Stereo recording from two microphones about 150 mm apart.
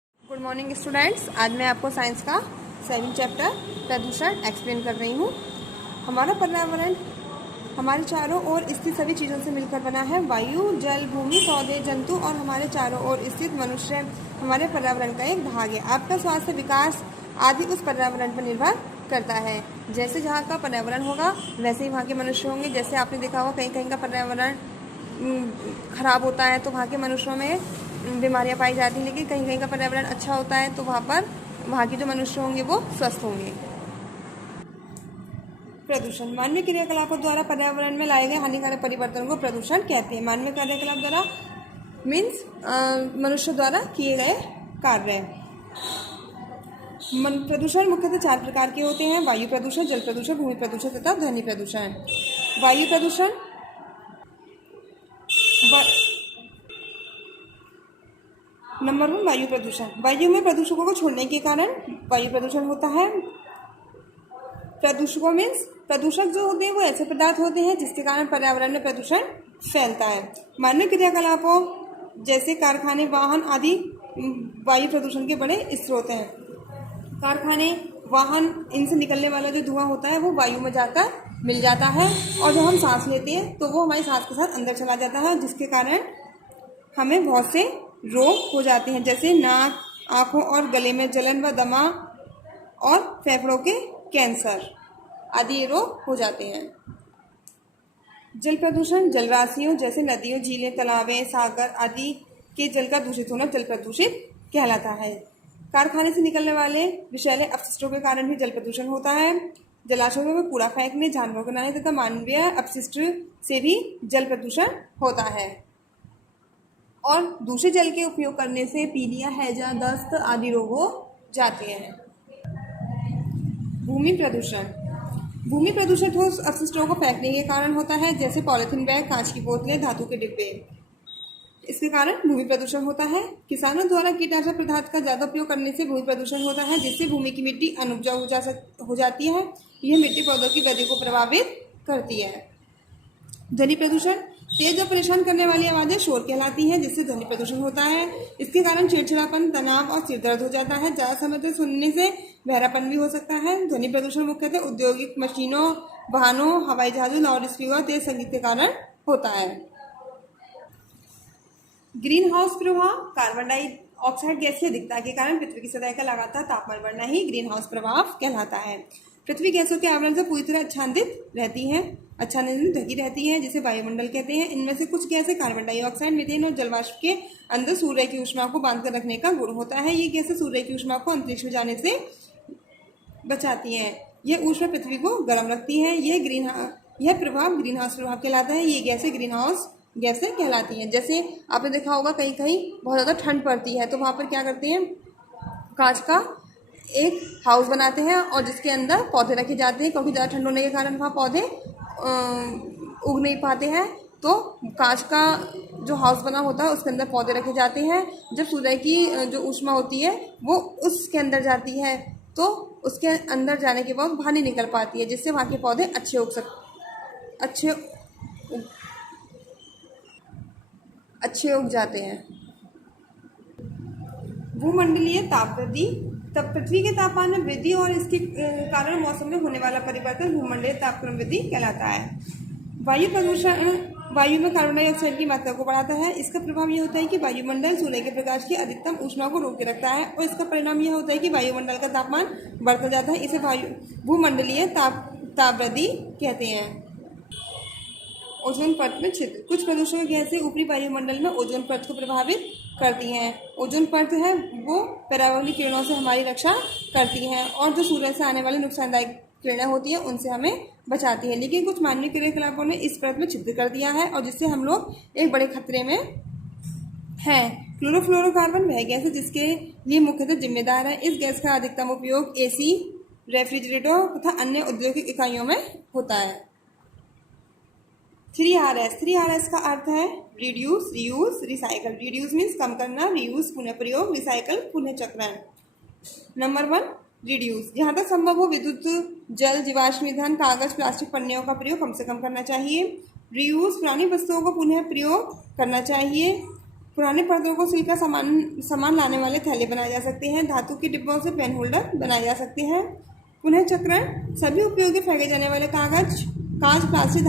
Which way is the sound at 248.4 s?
60° right (ahead or behind).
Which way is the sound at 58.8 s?
50° right (ahead or behind).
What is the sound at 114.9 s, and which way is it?
A woman's voice, 35° right (ahead or behind).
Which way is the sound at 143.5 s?
55° right (ahead or behind).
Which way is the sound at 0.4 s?
15° right (ahead or behind).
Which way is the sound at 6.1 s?
30° right (ahead or behind).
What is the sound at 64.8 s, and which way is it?
A woman's voice, 50° right (ahead or behind).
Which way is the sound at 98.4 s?
45° right (ahead or behind).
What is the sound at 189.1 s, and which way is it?
A woman's voice, 50° right (ahead or behind).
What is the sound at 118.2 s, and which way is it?
A woman's voice, 65° right (ahead or behind).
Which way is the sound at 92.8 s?
60° right (ahead or behind).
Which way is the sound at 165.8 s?
55° right (ahead or behind).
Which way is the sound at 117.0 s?
45° right (ahead or behind).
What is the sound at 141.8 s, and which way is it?
A woman's voice, 40° right (ahead or behind).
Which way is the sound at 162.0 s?
55° right (ahead or behind).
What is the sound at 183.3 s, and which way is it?
A woman's voice, 55° right (ahead or behind).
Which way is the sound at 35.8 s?
45° right (ahead or behind).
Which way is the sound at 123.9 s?
50° right (ahead or behind).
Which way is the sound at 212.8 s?
25° right (ahead or behind).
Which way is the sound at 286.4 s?
45° right (ahead or behind).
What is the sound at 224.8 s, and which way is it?
A woman's voice, 50° right (ahead or behind).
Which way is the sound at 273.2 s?
45° right (ahead or behind).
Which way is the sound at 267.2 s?
35° right (ahead or behind).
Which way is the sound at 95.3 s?
40° right (ahead or behind).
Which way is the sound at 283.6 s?
50° right (ahead or behind).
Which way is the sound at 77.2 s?
40° right (ahead or behind).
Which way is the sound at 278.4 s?
45° right (ahead or behind).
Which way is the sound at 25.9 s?
10° right (ahead or behind).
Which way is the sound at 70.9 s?
50° right (ahead or behind).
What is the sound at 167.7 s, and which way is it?
A woman's voice, 40° right (ahead or behind).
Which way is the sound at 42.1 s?
20° right (ahead or behind).